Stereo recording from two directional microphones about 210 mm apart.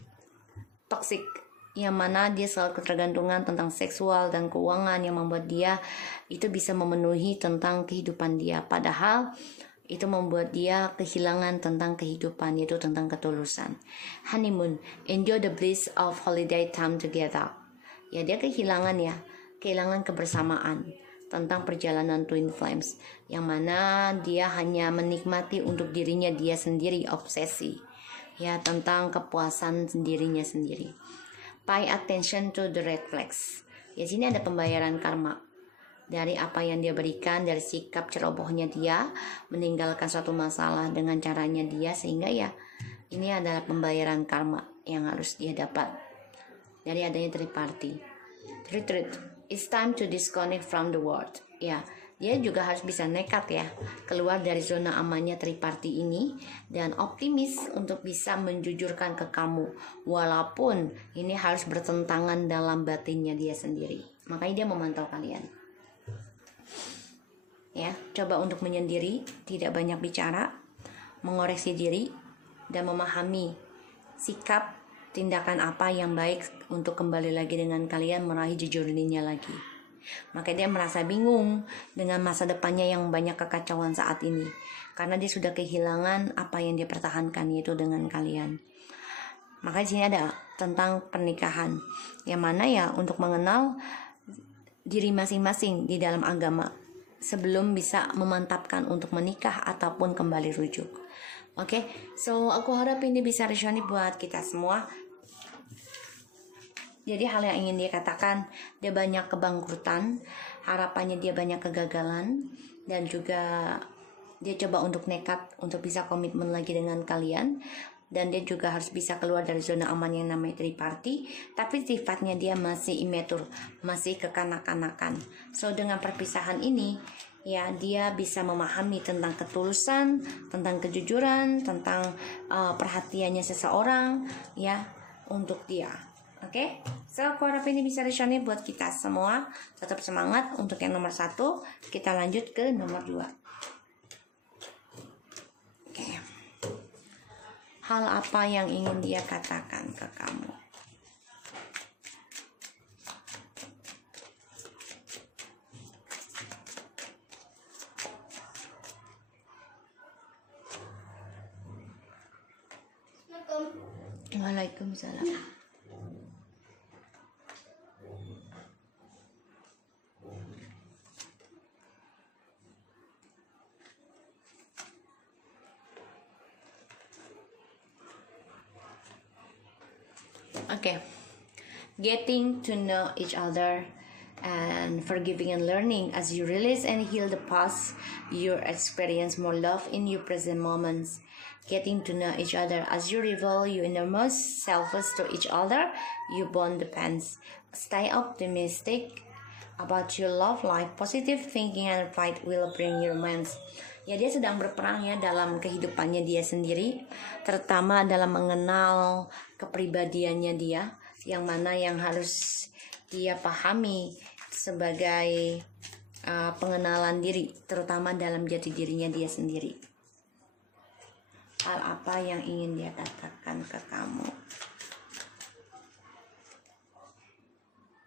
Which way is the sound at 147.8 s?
50° left (ahead or behind).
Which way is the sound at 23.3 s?
50° left (ahead or behind).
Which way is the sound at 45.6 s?
50° left (ahead or behind).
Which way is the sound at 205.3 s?
50° left (ahead or behind).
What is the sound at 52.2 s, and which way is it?
A woman's voice, 50° left (ahead or behind).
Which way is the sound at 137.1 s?
40° left (ahead or behind).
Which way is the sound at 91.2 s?
45° left (ahead or behind).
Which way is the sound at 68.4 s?
45° left (ahead or behind).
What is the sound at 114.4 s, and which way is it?
A woman's voice, 45° left (ahead or behind).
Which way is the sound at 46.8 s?
50° left (ahead or behind).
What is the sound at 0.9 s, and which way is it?
A woman's voice, 50° left (ahead or behind).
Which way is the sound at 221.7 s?
40° left (ahead or behind).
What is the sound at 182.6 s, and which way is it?
A woman's voice, 40° left (ahead or behind).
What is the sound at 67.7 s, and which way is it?
Speech, 45° left (ahead or behind).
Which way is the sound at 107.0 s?
40° left (ahead or behind).